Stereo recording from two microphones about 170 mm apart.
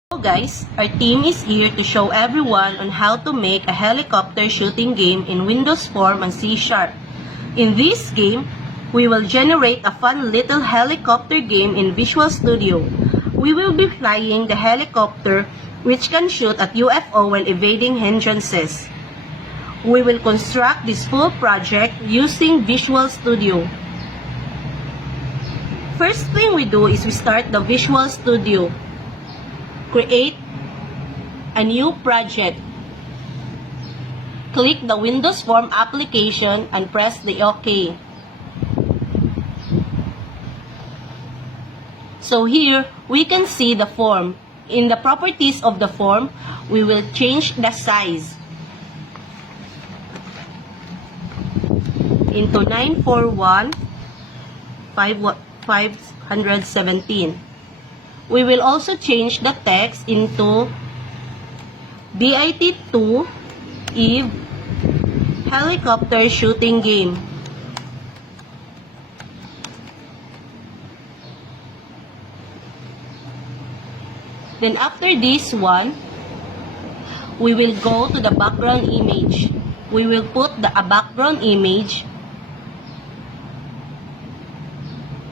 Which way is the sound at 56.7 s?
35° right (ahead or behind).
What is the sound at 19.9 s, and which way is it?
A woman's voice, 20° right (ahead or behind).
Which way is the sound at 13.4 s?
20° right (ahead or behind).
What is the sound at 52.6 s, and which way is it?
A woman's voice, 20° right (ahead or behind).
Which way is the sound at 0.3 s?
20° right (ahead or behind).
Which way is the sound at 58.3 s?
40° right (ahead or behind).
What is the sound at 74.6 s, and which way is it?
Speech, 40° right (ahead or behind).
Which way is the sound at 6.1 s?
25° right (ahead or behind).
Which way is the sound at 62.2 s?
25° right (ahead or behind).